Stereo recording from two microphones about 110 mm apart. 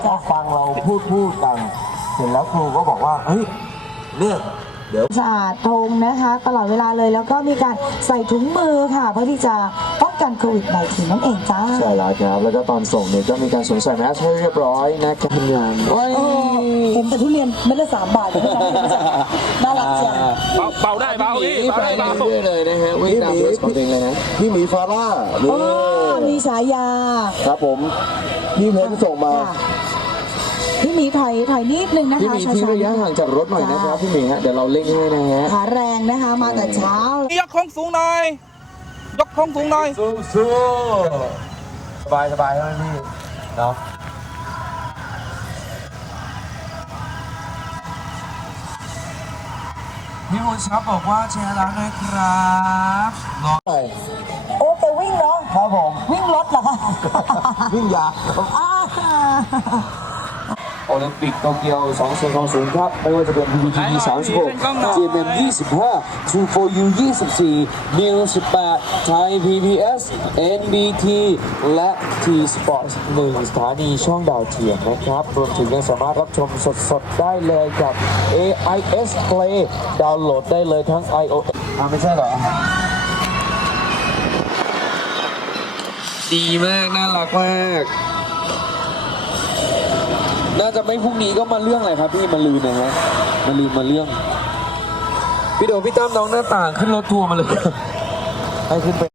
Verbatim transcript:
ก็ฟังเราพูดพูดกันเสร็จแล้วครูก็บอกว่าเฮ้ยเนี่ยเดี๋ยวสะอาดธงนะคะตลอดเวลาเลยแล้วก็มีการใส่ถุงมือค่ะเพื่อที่จะป้องกันโควิด สิบเก้า นั่นเองจ้าใช่แล้วครับแล้วก็ตอนส่งเนี่ยก็มีการสวมใส่แมสให้เรียบร้อยนะครับทำงานเห็นแต่ทุเรียนเม็ดละสามบาทน่ารักจังเบาได้เบาพี่เบาได้เบาเลยนะฮะวิ่งตามรถของเองเลยนะพี่หมีฟาร่าอ๋อมีฉายาครับผมพี่เพนส่งมาพี่หมีถอยถอยนิดนึงนะคะพี่หมีที่ระยะห่างจากรถหน่อยนะครับพี่หมีฮะเดี๋ยวเราเล่งให้นะฮะขาแรงนะคะมาแต่เช้ายกของสูงหน่อยยกของสูงหน่อยสู้ๆสบายสบายใช่ไหมพี่เนาะพี่บุญชับบอกว่าแชร์แล้วนะครับรอโอ้ไปวิ่งเนาะครับผมวิ่งรถเหรอคะวิ่งยาโอลิมปิกโตเกียวสองพันยี่สิบครับไม่ว่าจะเป็น พี บี ที สามสิบหก จี เอ็ม เอ็ม ยี่สิบห้า ทู โฟร์ ยู ยี่สิบสี่ นิว สิบแปด ไทย พี บี เอส เอ็น บี ที และ ที สปอร์ต หนึ่ง สถานีช่องดาวเทียมนะครับรวมถึงยังสามารถรับชมสดๆได้เลยกับ เอ ไอ เอส Play ดาวน์โหลดได้เลยทั้ง ไอ โอ เอส อ่ะไม่ใช่เหรอดีมากน่ารักมากน่าจะไม่พรุ่งนี้ก็มาเรื่องอะไรครับพี่มาลืนนะฮะมาลืนมาเรื่องพี่โดพี่ตั้มน้องหน้าต่างขึ้นรถทัวร์มาเลยให้ขึ้นไป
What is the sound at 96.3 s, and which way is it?
Speech, 15° left (ahead or behind).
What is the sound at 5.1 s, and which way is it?
A woman's voice, 50° left (ahead or behind).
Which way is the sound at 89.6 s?
50° left (ahead or behind).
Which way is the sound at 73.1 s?
50° left (ahead or behind).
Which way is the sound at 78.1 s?
35° left (ahead or behind).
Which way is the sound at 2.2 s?
30° left (ahead or behind).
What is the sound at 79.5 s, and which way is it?
Speech, 45° left (ahead or behind).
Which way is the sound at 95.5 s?
40° left (ahead or behind).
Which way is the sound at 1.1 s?
55° left (ahead or behind).